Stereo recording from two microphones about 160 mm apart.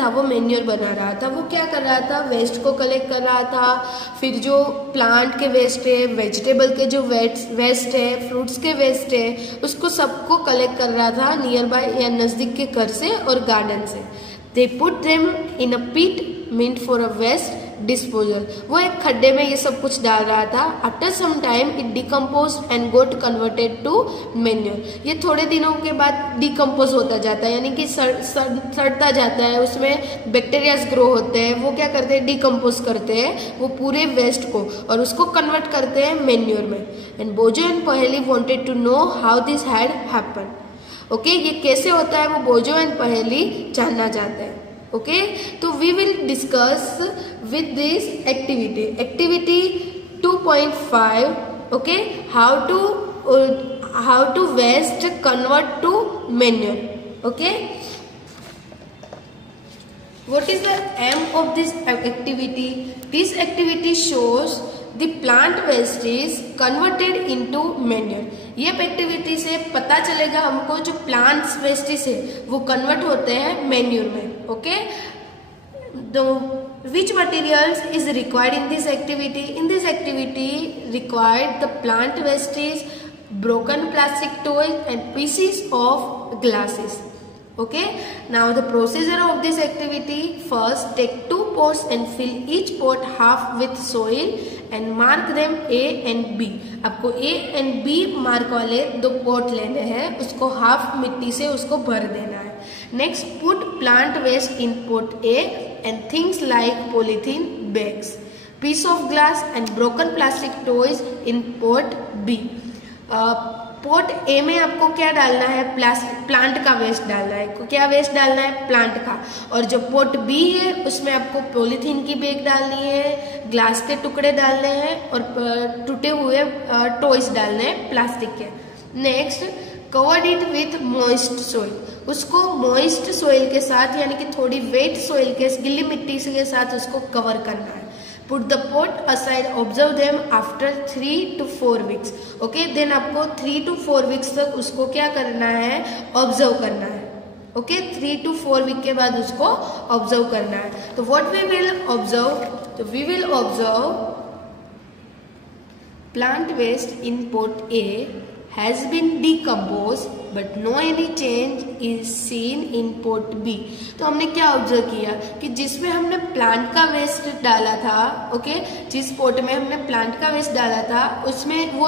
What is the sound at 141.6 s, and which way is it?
A woman's voice, 50° left (ahead or behind).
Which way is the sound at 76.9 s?
35° left (ahead or behind).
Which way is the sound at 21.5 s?
30° left (ahead or behind).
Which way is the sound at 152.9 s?
25° left (ahead or behind).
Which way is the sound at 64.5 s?
35° left (ahead or behind).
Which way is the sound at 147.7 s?
45° left (ahead or behind).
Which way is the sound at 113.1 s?
45° left (ahead or behind).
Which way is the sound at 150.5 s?
45° left (ahead or behind).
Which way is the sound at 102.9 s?
45° left (ahead or behind).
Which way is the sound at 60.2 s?
40° left (ahead or behind).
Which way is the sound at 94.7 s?
40° left (ahead or behind).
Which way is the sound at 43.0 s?
30° left (ahead or behind).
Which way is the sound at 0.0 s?
30° left (ahead or behind).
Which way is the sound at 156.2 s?
45° left (ahead or behind).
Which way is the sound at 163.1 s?
35° left (ahead or behind).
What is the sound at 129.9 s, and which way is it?
A woman's voice, 45° left (ahead or behind).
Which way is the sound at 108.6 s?
45° left (ahead or behind).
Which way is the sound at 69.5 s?
30° left (ahead or behind).